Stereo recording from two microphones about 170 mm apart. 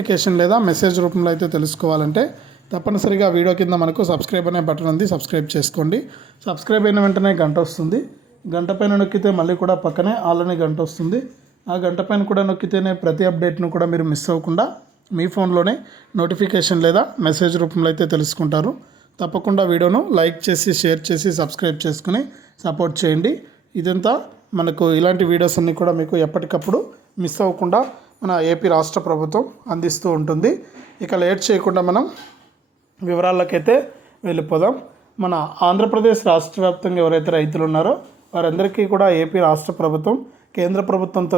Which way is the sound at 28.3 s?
Centre (ahead or behind).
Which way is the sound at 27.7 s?
10° left (ahead or behind).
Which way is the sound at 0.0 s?
25° right (ahead or behind).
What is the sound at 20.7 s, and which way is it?
Speech, 35° right (ahead or behind).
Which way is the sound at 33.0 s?
Centre (ahead or behind).